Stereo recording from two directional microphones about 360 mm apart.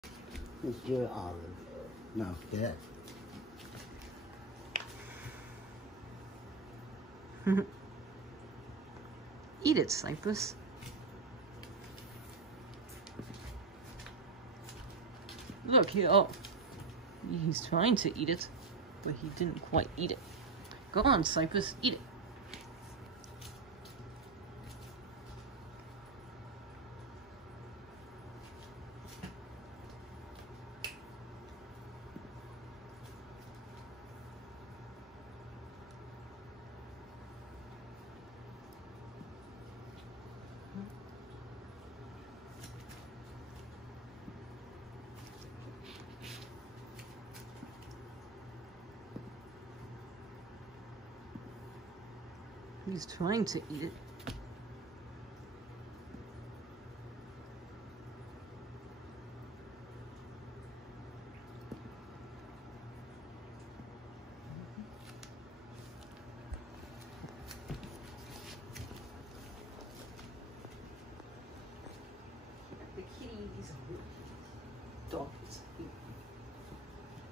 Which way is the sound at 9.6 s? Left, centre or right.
Centre.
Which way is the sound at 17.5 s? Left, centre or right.
Centre.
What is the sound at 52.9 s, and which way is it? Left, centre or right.
Speech, centre.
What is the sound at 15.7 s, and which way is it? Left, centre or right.
Speech, centre.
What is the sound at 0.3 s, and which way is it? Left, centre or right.
Speech, centre.